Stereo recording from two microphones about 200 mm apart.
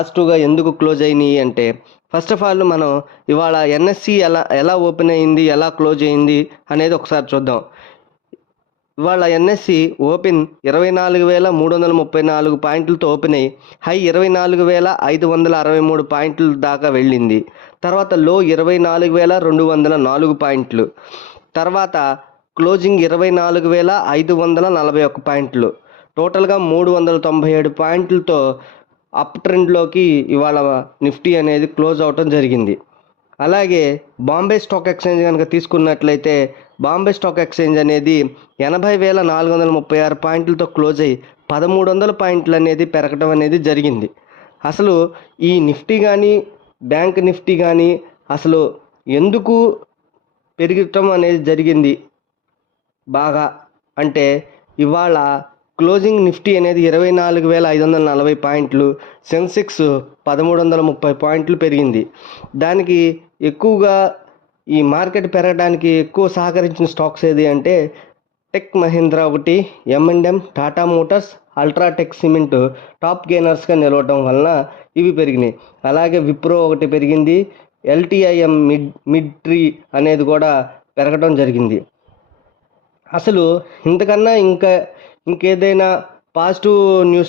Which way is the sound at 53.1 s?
50° left (ahead or behind).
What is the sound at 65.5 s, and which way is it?
A man's voice, 40° left (ahead or behind).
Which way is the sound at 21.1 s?
35° left (ahead or behind).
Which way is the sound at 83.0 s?
45° left (ahead or behind).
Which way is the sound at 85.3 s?
45° left (ahead or behind).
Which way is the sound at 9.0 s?
55° left (ahead or behind).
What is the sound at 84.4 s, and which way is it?
Speech, 35° left (ahead or behind).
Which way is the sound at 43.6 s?
45° left (ahead or behind).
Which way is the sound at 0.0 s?
30° left (ahead or behind).